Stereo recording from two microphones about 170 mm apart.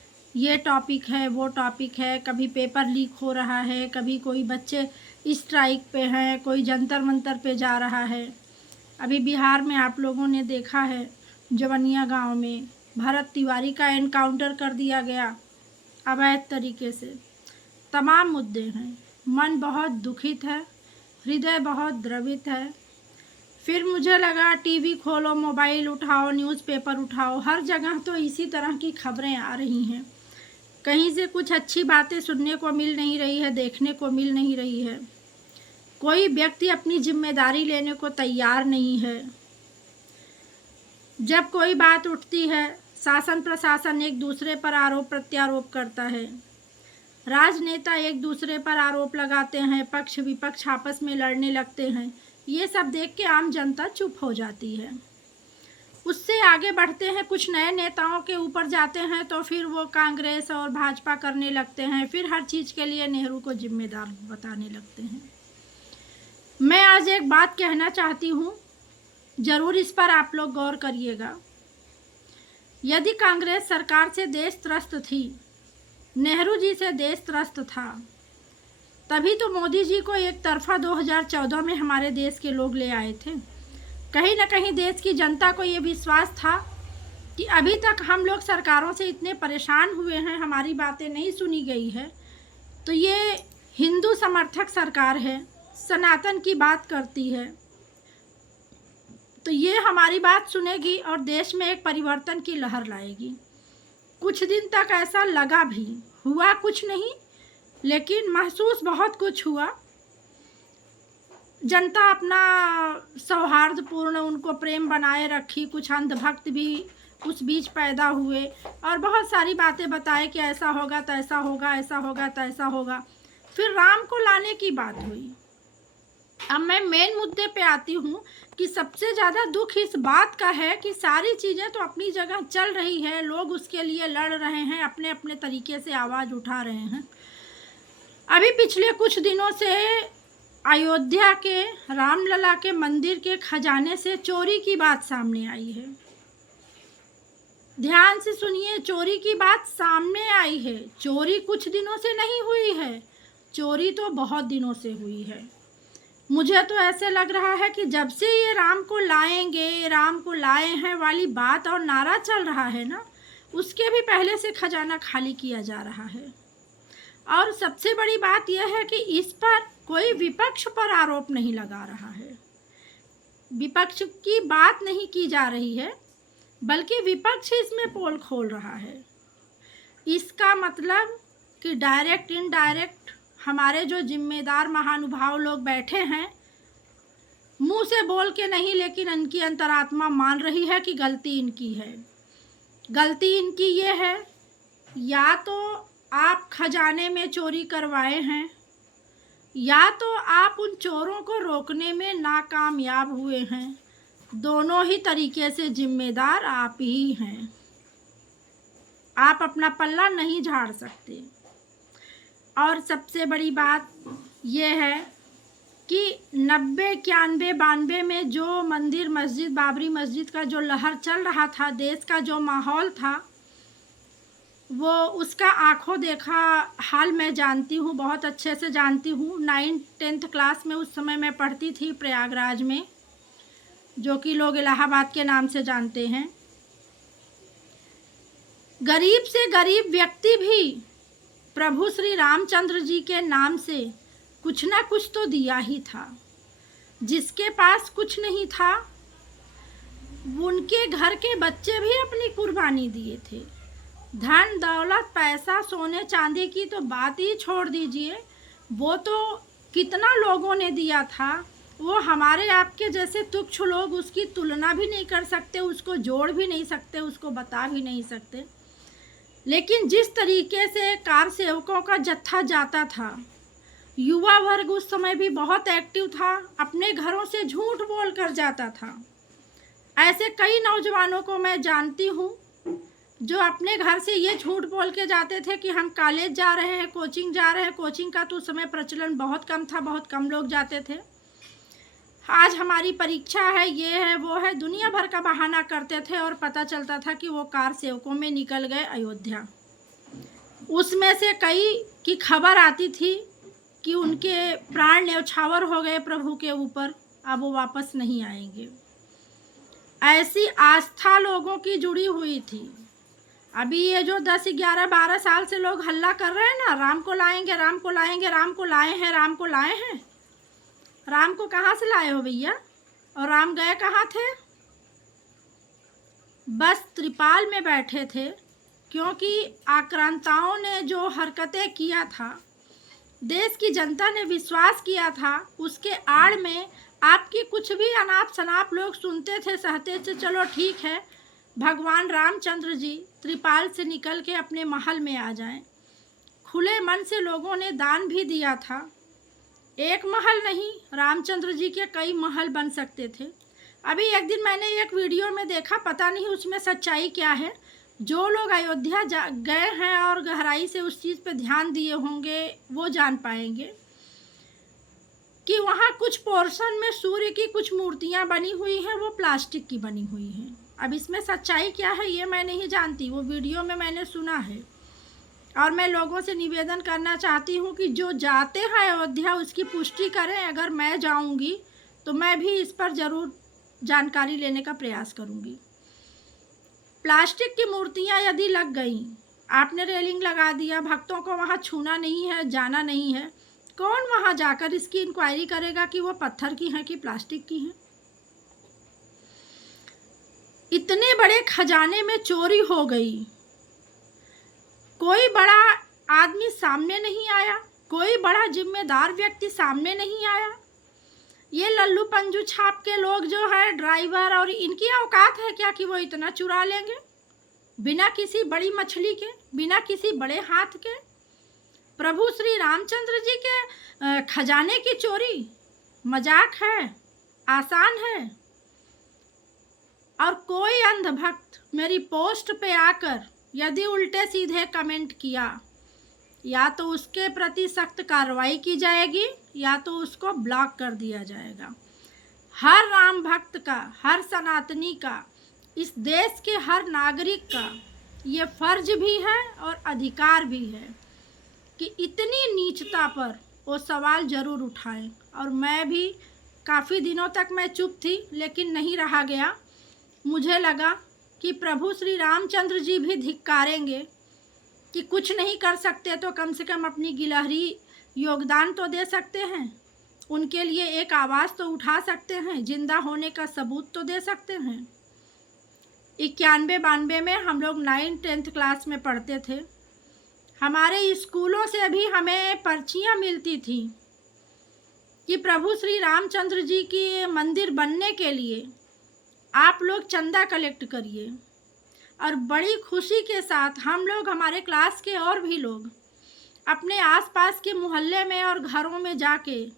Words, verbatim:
ये टॉपिक है, वो टॉपिक है, कभी पेपर लीक हो रहा है, कभी कोई बच्चे स्ट्राइक पे हैं, कोई जंतर मंतर पे जा रहा है। अभी बिहार में आप लोगों ने देखा है, जवनिया गांव में भरत तिवारी का एनकाउंटर कर दिया गया अवैध तरीके से। तमाम मुद्दे हैं, मन बहुत दुखित है, हृदय बहुत द्रवित है। फिर मुझे लगा टीवी खोलो, मोबाइल उठाओ, न्यूज़पेपर उठाओ, हर जगह तो इसी तरह की खबरें आ रही हैं। कहीं से कुछ अच्छी बातें सुनने को मिल नहीं रही है, देखने को मिल नहीं रही है। कोई व्यक्ति अपनी जिम्मेदारी लेने को तैयार नहीं है। जब कोई बात उठती है, शासन प्रशासन एक दूसरे पर आरोप प्रत्यारोप करता है, राजनेता एक दूसरे पर आरोप लगाते हैं, पक्ष विपक्ष आपस में लड़ने लगते हैं। ये सब देख के आम जनता चुप हो जाती है। उससे आगे बढ़ते हैं, कुछ नए नेताओं के ऊपर जाते हैं तो फिर वो कांग्रेस और भाजपा करने लगते हैं, फिर हर चीज़ के लिए नेहरू को जिम्मेदार बताने लगते हैं। मैं आज एक बात कहना चाहती हूँ, ज़रूर इस पर आप लोग गौर करिएगा। यदि कांग्रेस सरकार से देश त्रस्त थी, नेहरू जी से देश त्रस्त था, तभी तो मोदी जी को एक तरफा दो हज़ार चौदह में हमारे देश के लोग ले आए थे। कहीं ना कहीं देश की जनता को ये विश्वास था कि अभी तक हम लोग सरकारों से इतने परेशान हुए हैं, हमारी बातें नहीं सुनी गई है, तो ये हिंदू समर्थक सरकार है, सनातन की बात करती है, तो ये हमारी बात सुनेगी और देश में एक परिवर्तन की लहर लाएगी। कुछ दिन तक ऐसा लगा भी, हुआ कुछ नहीं, लेकिन महसूस बहुत कुछ हुआ। जनता अपना सौहार्दपूर्ण उनको प्रेम बनाए रखी, कुछ अंधभक्त भी उस बीच पैदा हुए और बहुत सारी बातें बताए कि ऐसा होगा तो ऐसा होगा, ऐसा होगा तो ऐसा होगा। फिर राम को लाने की बात हुई। अब मैं मेन मुद्दे पे आती हूँ कि सबसे ज़्यादा दुख इस बात का है कि सारी चीज़ें तो अपनी जगह चल रही है, लोग उसके लिए लड़ रहे हैं, अपने अपने तरीके से आवाज़ उठा रहे हैं। अभी पिछले कुछ दिनों से अयोध्या के रामलला के मंदिर के खजाने से चोरी की बात सामने आई है। ध्यान से सुनिए, चोरी की बात सामने आई है। चोरी कुछ दिनों से नहीं हुई है, चोरी तो बहुत दिनों से हुई है। मुझे तो ऐसे लग रहा है कि जब से ये राम को लाएंगे, राम को लाए हैं वाली बात और नारा चल रहा है ना, उसके भी पहले से खजाना खाली किया जा रहा है। और सबसे बड़ी बात यह है कि इस पर कोई विपक्ष पर आरोप नहीं लगा रहा है, विपक्ष की बात नहीं की जा रही है, बल्कि विपक्ष इसमें पोल खोल रहा है। इसका मतलब कि डायरेक्ट इनडायरेक्ट हमारे जो जिम्मेदार महानुभाव लोग बैठे हैं, मुंह से बोल के नहीं, लेकिन इनकी अंतरात्मा मान रही है कि गलती इनकी है। गलती इनकी ये है, या तो आप खजाने में चोरी करवाए हैं, या तो आप उन चोरों को रोकने में नाकामयाब हुए हैं। दोनों ही तरीके से जिम्मेदार आप ही हैं। आप अपना पल्ला नहीं झाड़ सकते। और सबसे बड़ी बात यह है कि नब्बे इक्यानवे बानवे में जो मंदिर मस्जिद बाबरी मस्जिद का जो लहर चल रहा था, देश का जो माहौल था, वो उसका आंखों देखा हाल मैं जानती हूँ, बहुत अच्छे से जानती हूँ। नाइन्थ टेंथ क्लास में उस समय मैं पढ़ती थी प्रयागराज में, जो कि लोग इलाहाबाद के नाम से जानते हैं। गरीब से गरीब व्यक्ति भी प्रभु श्री रामचंद्र जी के नाम से कुछ ना कुछ तो दिया ही था। जिसके पास कुछ नहीं था, उनके घर के बच्चे भी अपनी कुर्बानी दिए थे। धन दौलत पैसा सोने चांदी की तो बात ही छोड़ दीजिए, वो तो कितना लोगों ने दिया था, वो हमारे आपके जैसे तुच्छ लोग उसकी तुलना भी नहीं कर सकते, उसको जोड़ भी नहीं सकते, उसको बता भी नहीं सकते। लेकिन जिस तरीके से कार सेवकों का जत्था जाता था, युवा वर्ग उस समय भी बहुत एक्टिव था, अपने घरों से झूठ बोल कर जाता था। ऐसे कई नौजवानों को मैं जानती हूँ जो अपने घर से ये झूठ बोल के जाते थे कि हम कॉलेज जा रहे हैं, कोचिंग जा रहे हैं। कोचिंग का तो उस समय प्रचलन बहुत कम था, बहुत कम लोग जाते थे। आज हमारी परीक्षा है, ये है, वो है, दुनिया भर का बहाना करते थे और पता चलता था कि वो कार सेवकों में निकल गए अयोध्या। उसमें से कई की खबर आती थी कि उनके प्राण न्यौछावर हो गए प्रभु के ऊपर, अब वो वापस नहीं आएंगे। ऐसी आस्था लोगों की जुड़ी हुई थी। अभी ये जो दस ग्यारह बारह साल से लोग हल्ला कर रहे हैं ना, राम को लाएंगे, राम को लाएंगे, राम को लाए हैं, राम को लाए हैं। राम को कहाँ से लाए हो भैया? और राम गए कहाँ थे? बस त्रिपाल में बैठे थे, क्योंकि आक्रांताओं ने जो हरकतें किया था, देश की जनता ने विश्वास किया था, उसके आड़ में आपकी कुछ भी अनाप शनाप लोग सुनते थे, सहते थे। चलो ठीक है, भगवान रामचंद्र जी त्रिपाल से निकल के अपने महल में आ जाएं। खुले मन से लोगों ने दान भी दिया था। एक महल नहीं, रामचंद्र जी के कई महल बन सकते थे। अभी एक दिन मैंने एक वीडियो में देखा, पता नहीं उसमें सच्चाई क्या है। जो लोग अयोध्या जा गए हैं और गहराई से उस चीज़ पे ध्यान दिए होंगे वो जान पाएंगे कि वहाँ कुछ पोर्शन में सूर्य की कुछ मूर्तियाँ बनी हुई हैं, वो प्लास्टिक की बनी हुई हैं। अब इसमें सच्चाई क्या है ये मैं नहीं जानती, वो वीडियो में मैंने सुना है। और मैं लोगों से निवेदन करना चाहती हूँ कि जो जाते हैं अयोध्या उसकी पुष्टि करें। अगर मैं जाऊँगी तो मैं भी इस पर ज़रूर जानकारी लेने का प्रयास करूँगी। प्लास्टिक की मूर्तियाँ यदि लग गई, आपने रेलिंग लगा दिया, भक्तों को वहाँ छूना नहीं है, जाना नहीं है, कौन वहाँ जाकर इसकी इंक्वायरी करेगा कि वो पत्थर की हैं कि प्लास्टिक की हैं? इतने बड़े खजाने में चोरी हो गई, कोई बड़ा आदमी सामने नहीं आया, कोई बड़ा जिम्मेदार व्यक्ति सामने नहीं आया। ये लल्लू पंजू छाप के लोग जो है, ड्राइवर, और इनकी औकात है क्या कि वो इतना चुरा लेंगे बिना किसी बड़ी मछली के, बिना किसी बड़े हाथ के? प्रभु श्री रामचंद्र जी के खजाने की चोरी मजाक है, आसान है? और कोई अंधभक्त मेरी पोस्ट पे आकर यदि उल्टे सीधे कमेंट किया, या तो उसके प्रति सख्त कार्रवाई की जाएगी या तो उसको ब्लॉक कर दिया जाएगा। हर राम भक्त का, हर सनातनी का, इस देश के हर नागरिक का ये फर्ज भी है और अधिकार भी है कि इतनी नीचता पर वो सवाल ज़रूर उठाएं। और मैं भी काफ़ी दिनों तक मैं चुप थी, लेकिन नहीं रहा गया। मुझे लगा कि प्रभु श्री रामचंद्र जी भी धिक्कारेंगे कि कुछ नहीं कर सकते तो कम से कम अपनी गिलहरी योगदान तो दे सकते हैं, उनके लिए एक आवाज़ तो उठा सकते हैं, जिंदा होने का सबूत तो दे सकते हैं। इक्यानवे बानवे में हम लोग नाइन टेंथ क्लास में पढ़ते थे। हमारे स्कूलों से भी हमें पर्चियाँ मिलती थी कि प्रभु श्री रामचंद्र जी की मंदिर बनने के लिए आप लोग चंदा कलेक्ट करिए। और बड़ी खुशी के साथ हम लोग, हमारे क्लास के और भी लोग, अपने आसपास के मोहल्ले में और घरों में जाके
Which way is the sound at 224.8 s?
20° left (ahead or behind).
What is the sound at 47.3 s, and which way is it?
Speech, 20° left (ahead or behind).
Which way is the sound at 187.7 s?
25° left (ahead or behind).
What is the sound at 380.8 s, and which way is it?
A woman's voice, 20° left (ahead or behind).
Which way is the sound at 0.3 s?
20° left (ahead or behind).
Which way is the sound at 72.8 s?
20° left (ahead or behind).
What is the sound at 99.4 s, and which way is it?
A woman's voice, 20° left (ahead or behind).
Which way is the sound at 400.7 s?
20° left (ahead or behind).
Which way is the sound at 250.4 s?
20° left (ahead or behind).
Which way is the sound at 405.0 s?
20° left (ahead or behind).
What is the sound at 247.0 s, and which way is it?
A woman's voice, 20° left (ahead or behind).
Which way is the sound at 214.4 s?
20° left (ahead or behind).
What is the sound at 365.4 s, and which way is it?
A woman's voice, 20° left (ahead or behind).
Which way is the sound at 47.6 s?
20° left (ahead or behind).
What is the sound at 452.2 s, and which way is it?
A woman's voice, 20° left (ahead or behind).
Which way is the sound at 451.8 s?
20° left (ahead or behind).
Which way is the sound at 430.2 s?
20° left (ahead or behind).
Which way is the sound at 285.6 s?
20° left (ahead or behind).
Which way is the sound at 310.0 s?
20° left (ahead or behind).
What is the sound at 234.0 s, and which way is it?
Speech, 20° left (ahead or behind).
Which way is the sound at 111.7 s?
20° left (ahead or behind).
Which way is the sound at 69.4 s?
20° left (ahead or behind).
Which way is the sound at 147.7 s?
20° left (ahead or behind).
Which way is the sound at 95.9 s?
20° left (ahead or behind).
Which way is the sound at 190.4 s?
20° left (ahead or behind).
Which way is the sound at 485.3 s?
20° left (ahead or behind).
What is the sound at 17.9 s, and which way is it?
Speech, 20° left (ahead or behind).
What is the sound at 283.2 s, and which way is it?
A woman's voice, 20° left (ahead or behind).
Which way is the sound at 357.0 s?
20° left (ahead or behind).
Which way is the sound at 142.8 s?
20° left (ahead or behind).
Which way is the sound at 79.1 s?
20° left (ahead or behind).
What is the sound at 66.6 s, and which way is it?
A woman's voice, 20° left (ahead or behind).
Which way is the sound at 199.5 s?
20° left (ahead or behind).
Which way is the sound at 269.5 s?
20° left (ahead or behind).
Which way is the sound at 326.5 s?
20° left (ahead or behind).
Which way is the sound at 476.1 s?
20° left (ahead or behind).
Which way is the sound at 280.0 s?
20° left (ahead or behind).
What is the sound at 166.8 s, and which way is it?
A woman's voice, 20° left (ahead or behind).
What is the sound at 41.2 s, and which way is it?
Speech, 20° left (ahead or behind).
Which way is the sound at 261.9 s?
20° left (ahead or behind).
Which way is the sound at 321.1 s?
20° left (ahead or behind).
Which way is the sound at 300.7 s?
20° left (ahead or behind).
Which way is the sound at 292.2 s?
20° left (ahead or behind).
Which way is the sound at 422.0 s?
20° left (ahead or behind).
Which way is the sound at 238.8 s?
20° left (ahead or behind).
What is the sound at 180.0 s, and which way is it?
A woman's voice, 20° left (ahead or behind).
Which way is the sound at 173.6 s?
20° left (ahead or behind).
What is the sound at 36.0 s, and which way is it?
Speech, 20° left (ahead or behind).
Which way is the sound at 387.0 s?
20° left (ahead or behind).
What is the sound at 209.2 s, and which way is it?
A woman's voice, 20° left (ahead or behind).